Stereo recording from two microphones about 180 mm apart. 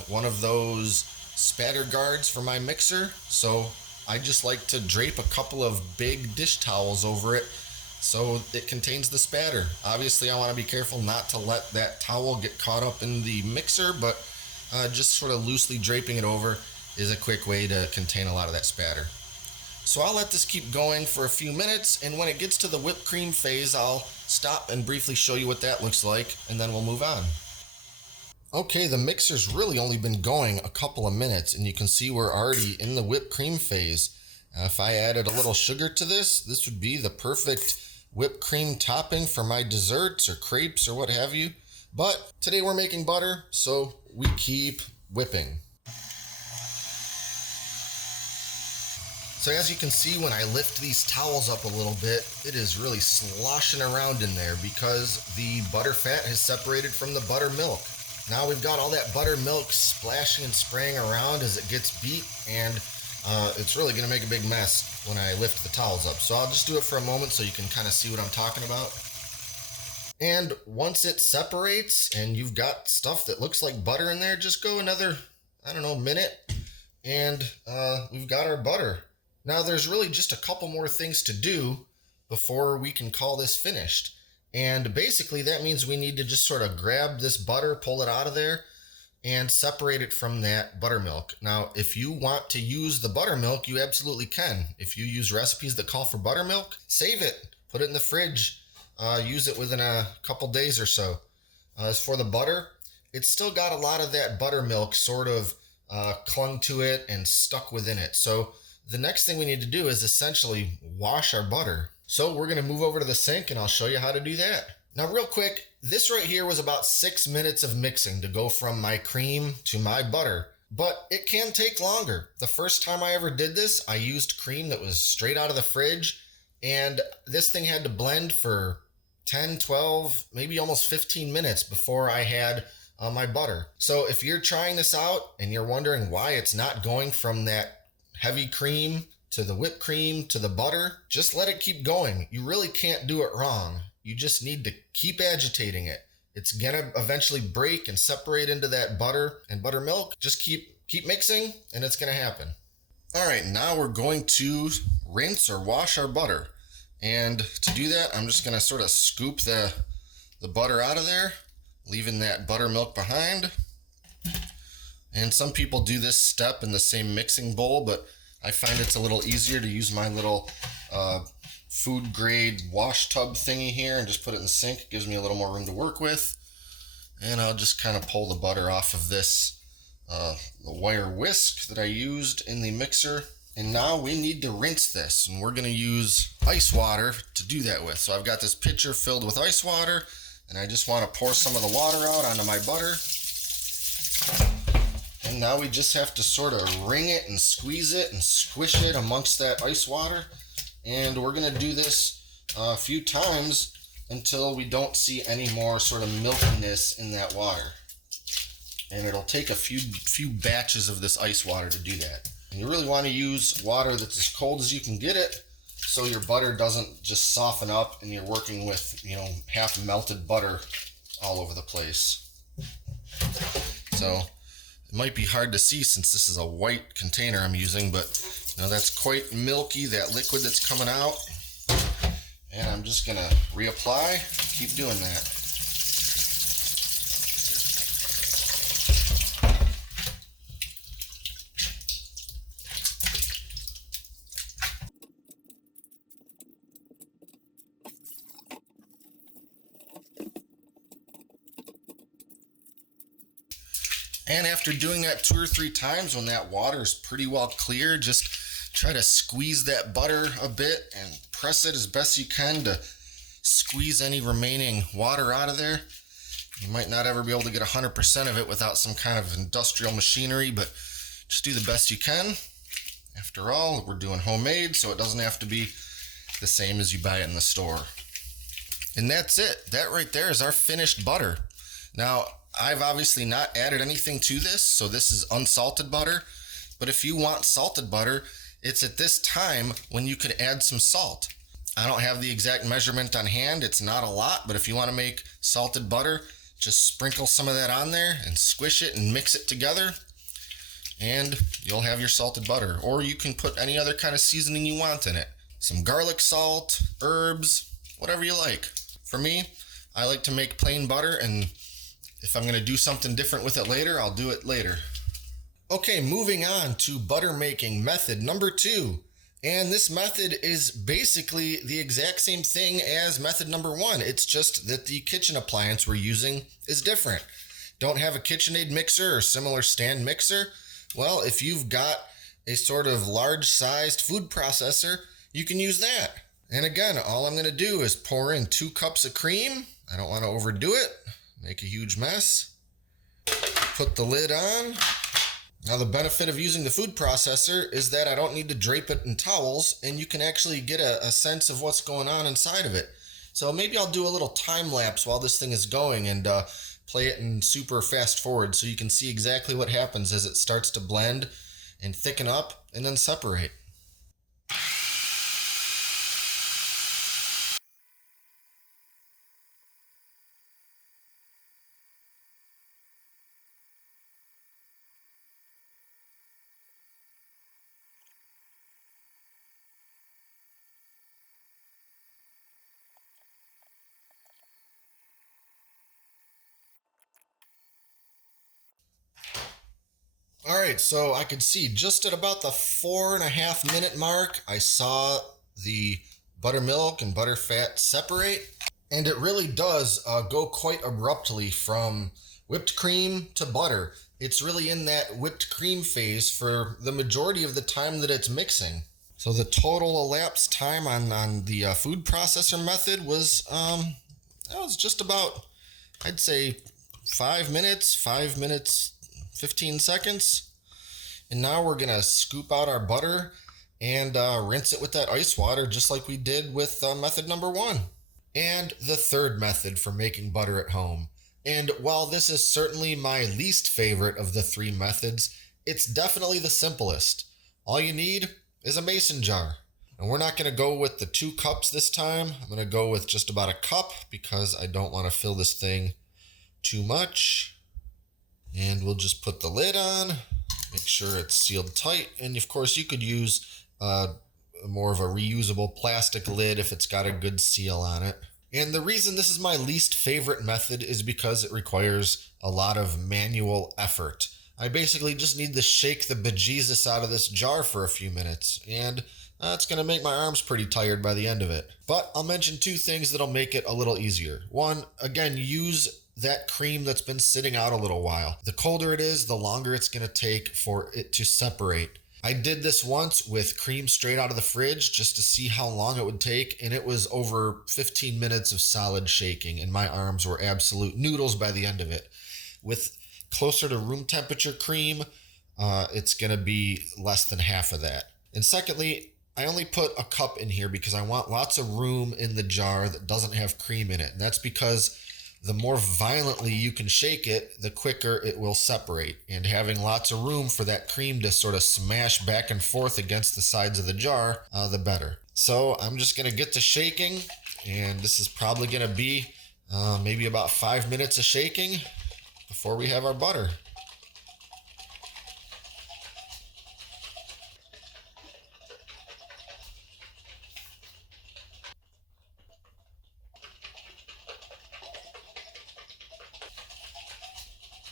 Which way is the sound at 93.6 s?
50° left (ahead or behind).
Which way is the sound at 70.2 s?
50° left (ahead or behind).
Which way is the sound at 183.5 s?
35° right (ahead or behind).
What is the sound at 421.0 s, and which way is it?
Speech, 35° right (ahead or behind).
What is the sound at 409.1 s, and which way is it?
Speech, 40° right (ahead or behind).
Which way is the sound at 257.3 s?
60° right (ahead or behind).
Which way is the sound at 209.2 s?
35° right (ahead or behind).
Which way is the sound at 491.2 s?
35° right (ahead or behind).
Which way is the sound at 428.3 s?
45° right (ahead or behind).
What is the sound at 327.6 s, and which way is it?
Speech, 45° right (ahead or behind).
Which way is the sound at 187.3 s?
55° right (ahead or behind).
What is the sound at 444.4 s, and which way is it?
Speech, 40° right (ahead or behind).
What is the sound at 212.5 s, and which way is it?
Speech, 40° right (ahead or behind).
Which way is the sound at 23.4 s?
45° right (ahead or behind).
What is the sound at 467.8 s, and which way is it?
Speech, 35° right (ahead or behind).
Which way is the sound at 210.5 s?
55° right (ahead or behind).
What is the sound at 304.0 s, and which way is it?
Speech, 50° right (ahead or behind).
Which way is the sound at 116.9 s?
50° left (ahead or behind).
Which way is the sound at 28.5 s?
25° right (ahead or behind).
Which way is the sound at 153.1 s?
55° right (ahead or behind).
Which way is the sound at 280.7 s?
50° right (ahead or behind).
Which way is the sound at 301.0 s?
50° right (ahead or behind).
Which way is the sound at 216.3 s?
35° right (ahead or behind).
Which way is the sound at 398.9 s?
25° right (ahead or behind).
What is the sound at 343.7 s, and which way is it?
A man's voice, 55° right (ahead or behind).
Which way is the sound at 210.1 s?
55° right (ahead or behind).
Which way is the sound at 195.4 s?
40° right (ahead or behind).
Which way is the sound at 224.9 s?
55° right (ahead or behind).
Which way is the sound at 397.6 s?
35° right (ahead or behind).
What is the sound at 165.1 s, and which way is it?
Speech, 55° right (ahead or behind).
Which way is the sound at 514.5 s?
40° right (ahead or behind).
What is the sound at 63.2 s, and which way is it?
Speech, 50° left (ahead or behind).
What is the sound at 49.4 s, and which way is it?
Speech, 55° left (ahead or behind).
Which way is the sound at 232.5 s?
45° right (ahead or behind).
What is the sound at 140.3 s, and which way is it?
Speech, 45° left (ahead or behind).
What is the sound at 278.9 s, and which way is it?
Speech, 50° right (ahead or behind).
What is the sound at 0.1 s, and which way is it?
Speech, 45° right (ahead or behind).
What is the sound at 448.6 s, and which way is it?
Speech, 40° right (ahead or behind).